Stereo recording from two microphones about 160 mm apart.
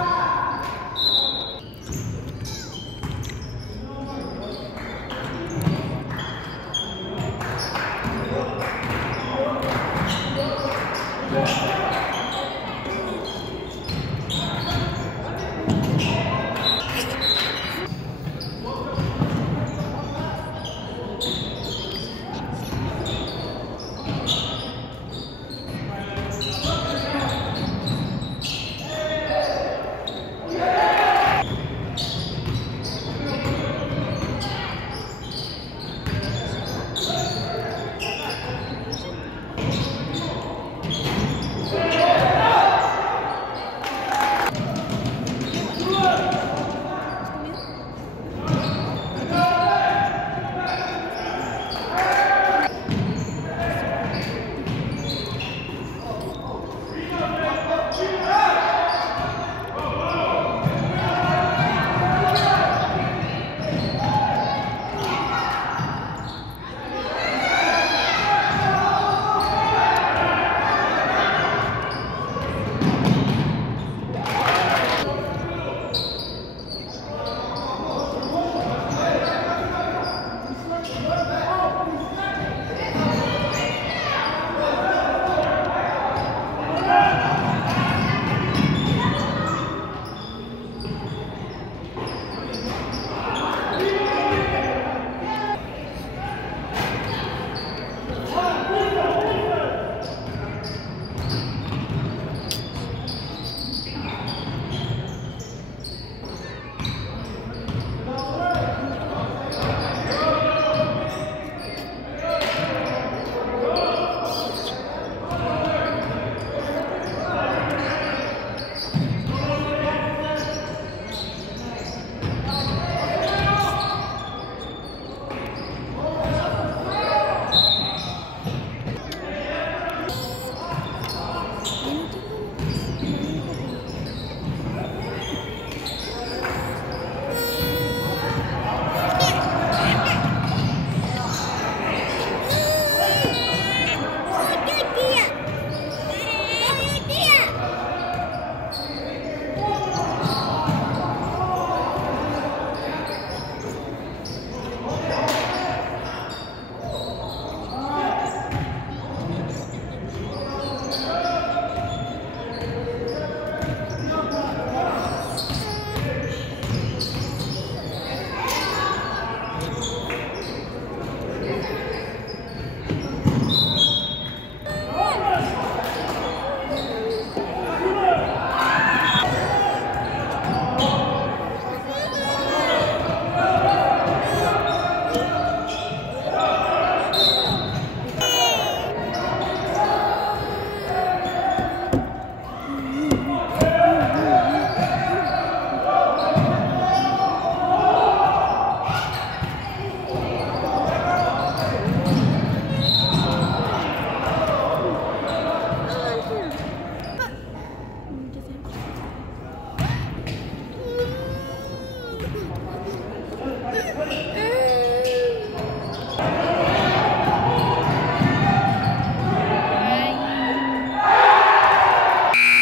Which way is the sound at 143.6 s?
35° right (ahead or behind).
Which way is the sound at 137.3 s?
45° right (ahead or behind).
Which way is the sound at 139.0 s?
40° right (ahead or behind).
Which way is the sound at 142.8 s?
50° right (ahead or behind).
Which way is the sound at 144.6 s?
45° right (ahead or behind).